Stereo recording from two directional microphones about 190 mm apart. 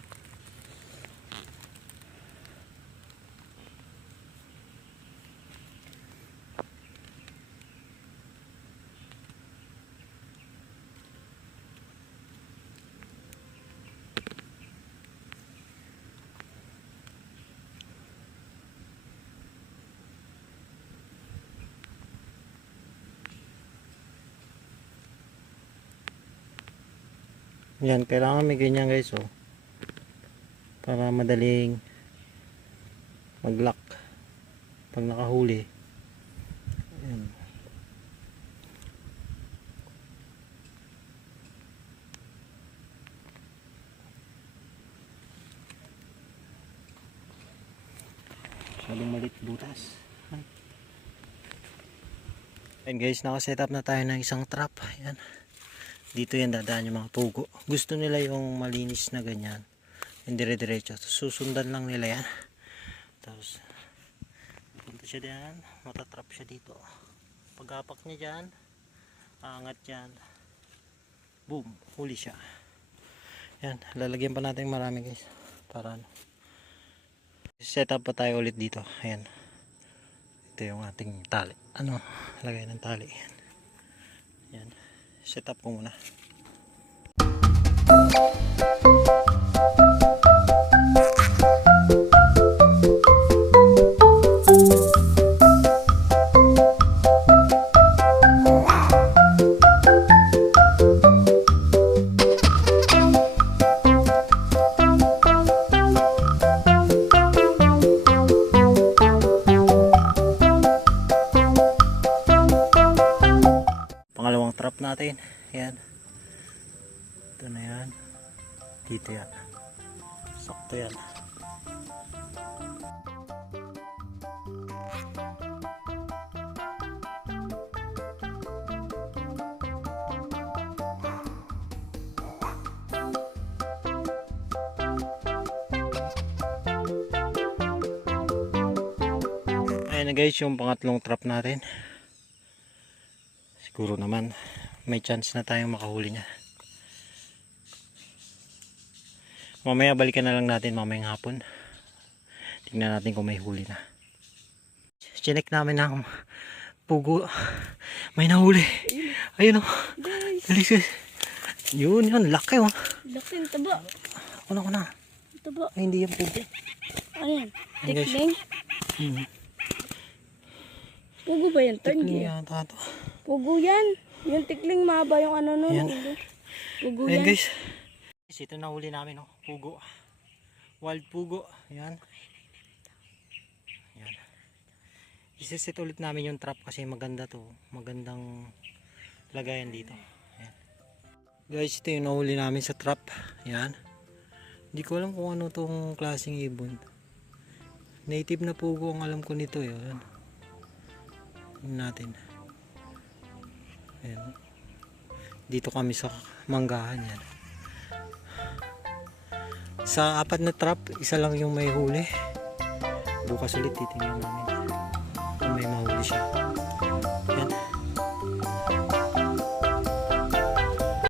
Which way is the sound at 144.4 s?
15° right (ahead or behind).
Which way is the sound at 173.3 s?
50° right (ahead or behind).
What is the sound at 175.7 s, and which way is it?
Speech, centre (ahead or behind).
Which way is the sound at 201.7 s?
Centre (ahead or behind).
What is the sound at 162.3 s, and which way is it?
Speech, 5° right (ahead or behind).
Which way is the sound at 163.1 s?
55° right (ahead or behind).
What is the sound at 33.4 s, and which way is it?
Speech, 45° right (ahead or behind).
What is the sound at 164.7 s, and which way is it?
Speech, 10° right (ahead or behind).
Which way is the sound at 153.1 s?
25° right (ahead or behind).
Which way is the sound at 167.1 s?
25° right (ahead or behind).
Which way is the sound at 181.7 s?
15° left (ahead or behind).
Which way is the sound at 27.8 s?
40° right (ahead or behind).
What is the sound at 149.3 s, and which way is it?
Speech, 5° left (ahead or behind).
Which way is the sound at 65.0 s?
Centre (ahead or behind).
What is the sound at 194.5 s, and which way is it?
Music, centre (ahead or behind).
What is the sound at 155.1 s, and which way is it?
Speech, 5° right (ahead or behind).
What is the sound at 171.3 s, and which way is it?
Speech, 65° right (ahead or behind).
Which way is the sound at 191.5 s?
Centre (ahead or behind).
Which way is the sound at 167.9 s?
10° right (ahead or behind).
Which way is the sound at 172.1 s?
10° left (ahead or behind).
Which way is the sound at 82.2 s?
10° right (ahead or behind).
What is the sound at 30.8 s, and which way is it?
Speech, 45° right (ahead or behind).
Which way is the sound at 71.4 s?
Centre (ahead or behind).